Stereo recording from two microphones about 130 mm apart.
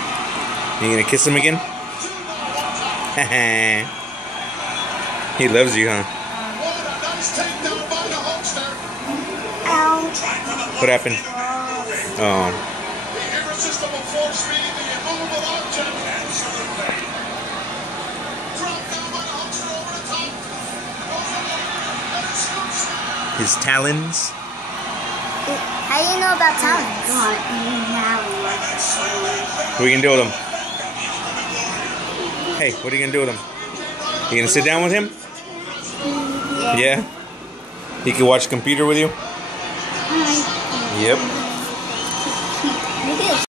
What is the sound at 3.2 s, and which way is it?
Speech, 10° left (ahead or behind).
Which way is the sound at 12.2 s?
5° left (ahead or behind).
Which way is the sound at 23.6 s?
15° left (ahead or behind).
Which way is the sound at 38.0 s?
5° left (ahead or behind).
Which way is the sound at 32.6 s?
15° left (ahead or behind).